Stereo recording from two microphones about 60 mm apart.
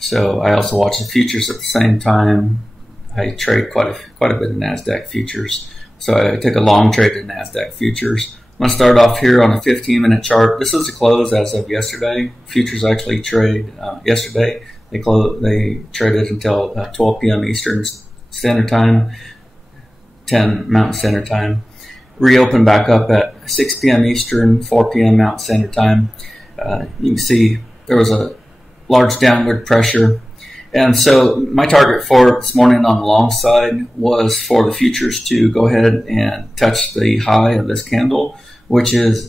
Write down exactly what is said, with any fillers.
So I also watch the futures at the same time. I trade quite a, quite a bit of NASDAQ futures. So I take a long trade in NASDAQ futures. I'm going to start off here on a fifteen minute chart. This is the close as of yesterday. Futures actually trade uh, yesterday. They closed, they traded until uh, twelve P M Eastern Standard Time, ten Mountain Standard Time. Reopened back up at six P M Eastern, four P M Mountain Standard Time. Uh, you can see there was a large downward pressure. And so my target for this morning on the long side was for the futures to go ahead and touch the high of this candle, which is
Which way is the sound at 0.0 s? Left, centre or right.
Centre.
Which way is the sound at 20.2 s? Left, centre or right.
Centre.